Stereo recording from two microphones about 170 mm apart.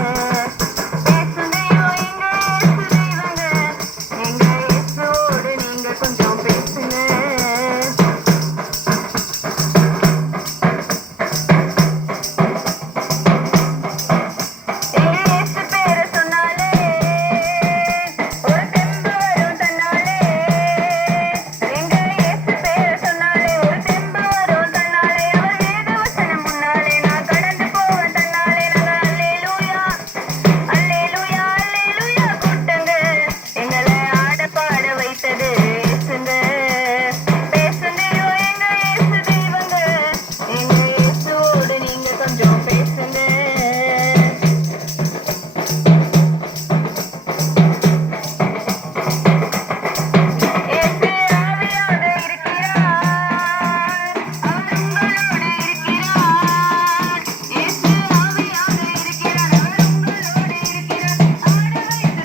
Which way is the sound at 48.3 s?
10° left (ahead or behind).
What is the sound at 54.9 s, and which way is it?
Music, centre (ahead or behind).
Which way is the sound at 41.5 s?
30° left (ahead or behind).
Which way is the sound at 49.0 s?
5° right (ahead or behind).